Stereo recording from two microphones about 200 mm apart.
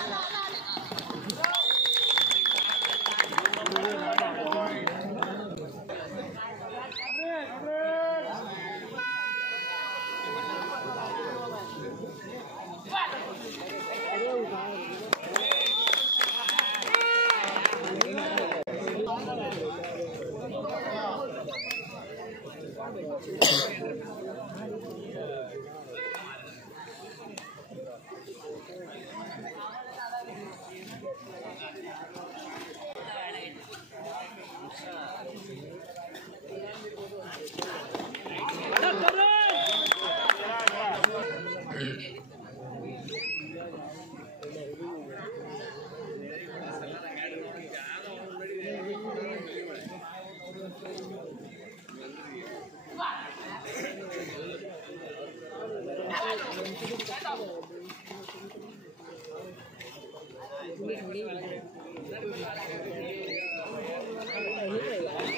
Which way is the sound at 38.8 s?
35° right (ahead or behind).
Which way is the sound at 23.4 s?
25° left (ahead or behind).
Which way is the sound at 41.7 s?
5° left (ahead or behind).